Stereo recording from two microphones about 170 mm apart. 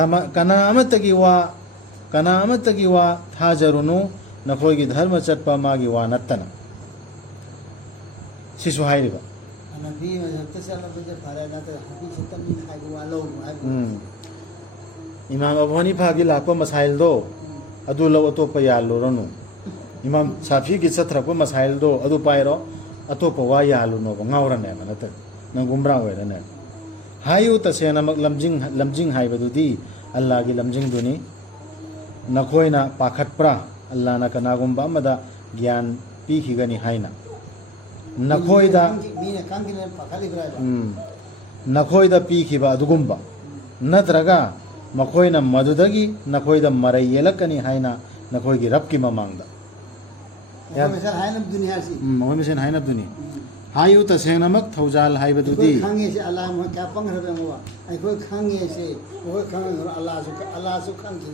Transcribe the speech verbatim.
kana amatagi wa kana amatagi wa thajarunu nakhoi gi dharma chatpa magi wa nattana sisu hairiba anabi hatta buje phara na ta habi chetan ni hai wa lo um imam abu hanifa gi lakpa masail do adu lo atopa yalo ranu imam shafi gi sathrakpa masail do adu pairo atopa wa yalo no ngaura ne manata nang gumbra wera ne hayu ta sena mak lamjing lamjing hai badudi allah gi lamjing duni nakhoina pakhat pra allah na kana gumba amada gyan pi khigani haina nakhoida mina kangina pakhali graba um nakhoida pi khiba adugumba natraga makhoina madudagi nakhoida marai yelakani haina nakhoigi rabki mamangda ya misal haina dunya si um misal haina dunya hayu ta senamak thaujal haibadudi khange se allah ma kya pangrabe mo ai ko khange se ko khange allah su allah su khange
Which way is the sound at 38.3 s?
40° left (ahead or behind).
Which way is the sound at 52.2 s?
90° left.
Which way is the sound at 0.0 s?
45° left (ahead or behind).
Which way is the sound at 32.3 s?
40° left (ahead or behind).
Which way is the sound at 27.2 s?
45° left (ahead or behind).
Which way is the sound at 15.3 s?
50° left (ahead or behind).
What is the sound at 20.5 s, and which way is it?
A man's voice, 50° left (ahead or behind).